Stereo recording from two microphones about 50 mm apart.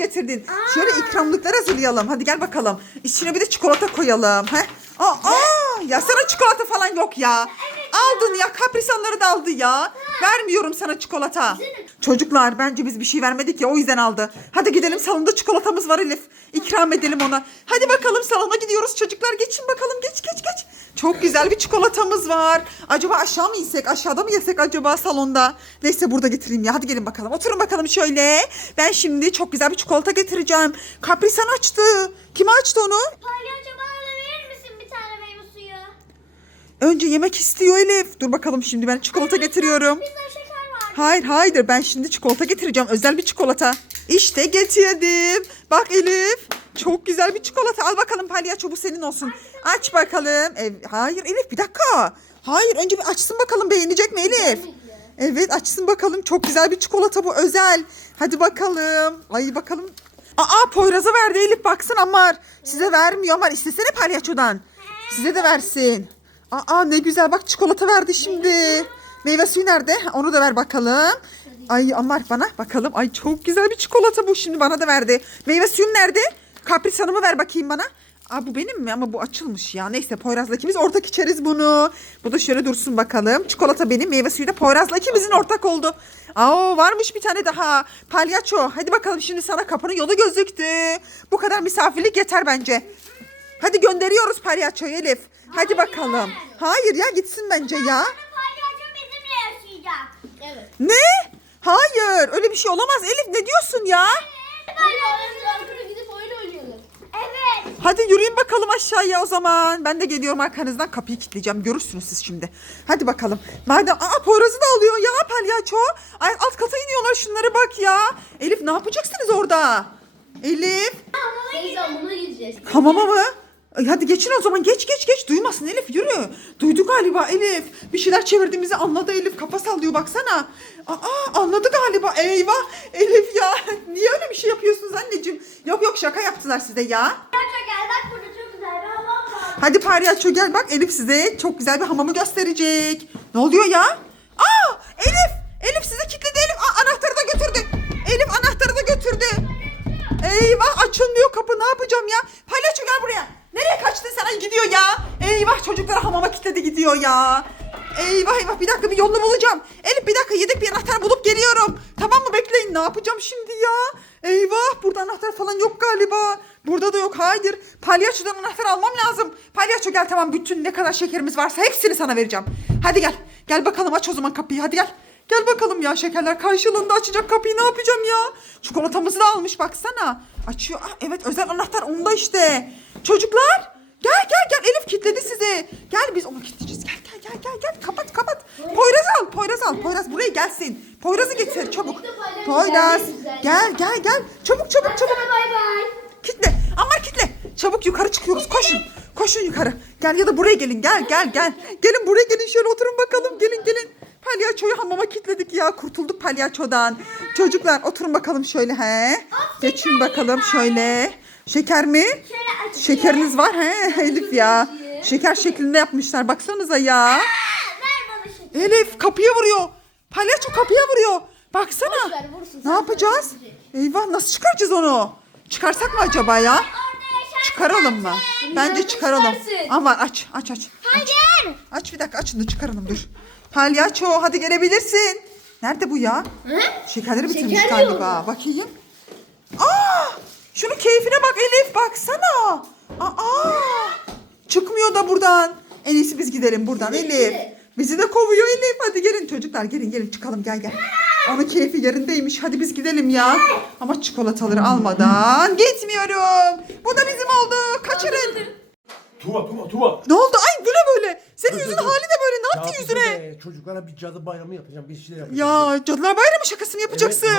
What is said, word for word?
getirdin. Aa. Şöyle ikramlıklar hazırlayalım. Hadi gel bakalım. İçine bir de çikolata koyalım. Heh. Aa, aa, ya sana çikolata falan yok ya. Evet, aldın ya. Kaprisanları da aldı ya. Ha. Vermiyorum sana çikolata. Çocuklar bence biz bir şey vermedik ya, o yüzden aldı. Hadi gidelim, salonda çikolatamız var Elif. İkram edelim ona. Hadi bakalım, salona gidiyoruz çocuklar. Geçin bakalım, geç geç geç. Çok güzel bir çikolatamız var. Acaba aşağı mı insek, aşağıda mı yesek acaba salonda? Neyse burada getireyim ya. Hadi gelin bakalım. Oturun bakalım şöyle. Ben şimdi çok güzel bir çikolata getireceğim. Kaprisan açtı. Kim açtı onu? Palyaço, bana verir misin bir tane meyve suyu? Önce yemek istiyor Elif. Dur bakalım, şimdi ben çikolata Hayır, getiriyorum. Bizde şeker var. Hayır hayır, ben şimdi çikolata getireceğim. Özel bir çikolata. İşte getirdim. Bak Elif. Çok güzel bir çikolata. Al bakalım palyaço, bu senin olsun. Aç bakalım. Ev, hayır Elif, bir dakika. Hayır, önce bir açsın bakalım, beğenecek mi Elif? Evet, açsın bakalım. Çok güzel bir çikolata bu, özel. Hadi bakalım. Ay bakalım. Aa, Poyraz'a verdi Elif, baksın Ammar. Size vermiyor Ammar. İstesene palyaçodan. Size de versin. Aa, ne güzel, bak çikolata verdi şimdi. Meyve suyu nerede? Onu da ver bakalım. Ay Ammar, bana bakalım. Ay çok güzel bir çikolata bu, şimdi bana da verdi. Meyve suyum nerede? Kaprisanımı ver bakayım bana. Aa, bu benim mi? Ama bu açılmış ya. Neyse, Poyraz'la ikimiz ortak içeriz bunu. Bu da şöyle dursun bakalım. Çikolata benim, meyve suyu da Poyraz'la ikimizin ortak oldu. Aa, varmış bir tane daha. Palyaço, hadi bakalım, şimdi sana kapının yolu gözüktü. Bu kadar misafirlik yeter bence. Hadi gönderiyoruz palyaçoyu Elif. Hadi Hayır. bakalım. Hayır ya, gitsin bence ya. Palyaço bizimle yaşayacak. Evet. Ne? Hayır, öyle bir şey olamaz Elif, ne diyorsun ya? Evet. Hadi yürüyün bakalım aşağıya o zaman. Ben de geliyorum arkanızdan, kapıyı kilitleyeceğim. Görürsünüz siz şimdi. Hadi bakalım. Madem aa, Poyraz'ı da alıyor ya palyaço. Ay, alt kata iniyorlar, şunlara bak ya. Elif, ne yapacaksınız orada? Elif. Hamama gideceğiz. Hamama mı? Ay, hadi geçin o zaman, geç geç geç, duymasın Elif, yürü. Duydu galiba Elif. Bir şeyler çevirdiğimizi anladı Elif, kafa sallıyor baksana. Aa, anladı galiba. Eyvah Elif ya, niye öyle bir şey yapıyorsunuz anneciğim? Yok yok, şaka yaptılar size ya. Palyaço gel bak, burada çok güzel bir hamam var. Hadi palyaço gel bak, Elif size çok güzel bir hamamı gösterecek. Ne oluyor ya? Aa, Elif Elif sizi kilitledi Elif. Aa, anahtarı da götürdü. Elif anahtarı da götürdü. Eyvah, açılmıyor kapı, ne yapacağım ya? Palyaço gel buraya. Nereye kaçtın sen? Gidiyor ya. Eyvah, çocukları hamama kilitledi, gidiyor ya. Eyvah eyvah, bir dakika, bir yolunu bulacağım. Elif bir dakika, yedek bir anahtar bulup geliyorum. Tamam mı, bekleyin, ne yapacağım şimdi ya? Eyvah, burada anahtar falan yok galiba. Burada da yok, hayır. Palyaçodan anahtar almam lazım. Palyaço gel, tamam, bütün ne kadar şekerimiz varsa hepsini sana vereceğim. Hadi gel. Gel bakalım, aç o zaman kapıyı, hadi gel. Gel bakalım ya, şekerler karşılığında açacak kapıyı, ne yapacağım ya? Çikolatamızı da almış baksana. Açıyor. Ah, evet, özel anahtar onda işte. Çocuklar gel gel gel, Elif kilitledi sizi. Gel, biz onu kilitleyeceğiz. Gel gel gel gel gel, kapat kapat. Poyraz al, Poyraz al. Poyraz buraya gelsin. Poyraz'ı getir çabuk. Poyraz gel gel gel. Çabuk çabuk çabuk. Bay bay. Kitle. Ammar kitle. Çabuk yukarı çıkıyoruz. Koşun. Koşun yukarı. Gel ya da buraya gelin. Gel gel gel. Gelin buraya gelin, şöyle oturun bakalım. Gelin gelin. Palyaçoyu hamama kilitledik ya. Kurtulduk palyaçodan. Çocuklar oturun bakalım şöyle he. Geçin bakalım şöyle. Şeker mi? Şekeriniz var he Elif ya. Şeker şeklinde yapmışlar. Baksanıza ya. Elif kapıya vuruyor. Palyaço kapıya vuruyor. Baksana. Ne yapacağız? Eyvah, nasıl çıkaracağız onu? Çıkarsak mı acaba ya? Çıkaralım mı? Bence çıkaralım. Ama aç aç aç. Aç, aç bir dakika, açın da çıkaralım, dur. Palyaço hadi gelebilirsin. Nerede bu ya? Hı? Şekerleri bitirmiş Şeker galiba. Yok. Bakayım. Aa! Şunun keyfine bak Elif, baksana. Aa! Çıkmıyor da buradan. En iyisi biz gidelim buradan Elif. Bizi de kovuyor Elif. Hadi gelin çocuklar, gelin gelin çıkalım, gel gel. Onun keyfi yerindeymiş. Hadi biz gidelim ya. Ama çikolataları almadan gitmiyorum. Bu da bizim oldu. Kaçırın. Tuva Tuva Tuva. Ne oldu? Ay bu ne böyle? Senin dur, yüzün dur, hali de böyle. Ne yaptın yüzüne? Be? Çocuklara bir cadı bayramı yapacağım. Bir şeyler yapacağım. Ya cadılar bayramı şakası mı yapacaksın? Evet,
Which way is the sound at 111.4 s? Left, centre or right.
Left.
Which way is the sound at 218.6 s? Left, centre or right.
Left.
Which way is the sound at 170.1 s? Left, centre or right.
Left.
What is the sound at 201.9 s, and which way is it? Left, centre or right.
A woman's voice, left.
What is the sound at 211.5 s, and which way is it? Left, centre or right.
A woman's voice, left.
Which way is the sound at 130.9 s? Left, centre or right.
Centre.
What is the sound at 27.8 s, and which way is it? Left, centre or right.
Speech, left.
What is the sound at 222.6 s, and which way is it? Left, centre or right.
A woman's voice, left.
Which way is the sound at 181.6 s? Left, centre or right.
Left.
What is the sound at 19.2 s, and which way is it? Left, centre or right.
Speech, left.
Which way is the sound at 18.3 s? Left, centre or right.
Centre.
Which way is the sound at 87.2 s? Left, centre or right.
Left.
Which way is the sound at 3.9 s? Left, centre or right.
Left.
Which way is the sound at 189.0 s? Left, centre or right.
Left.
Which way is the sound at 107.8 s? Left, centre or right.
Left.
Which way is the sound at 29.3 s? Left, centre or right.
Left.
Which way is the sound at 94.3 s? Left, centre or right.
Left.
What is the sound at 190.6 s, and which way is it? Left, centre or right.
A woman's voice, left.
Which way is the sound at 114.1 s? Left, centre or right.
Left.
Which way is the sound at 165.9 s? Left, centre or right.
Left.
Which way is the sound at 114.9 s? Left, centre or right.
Left.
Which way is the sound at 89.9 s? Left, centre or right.
Left.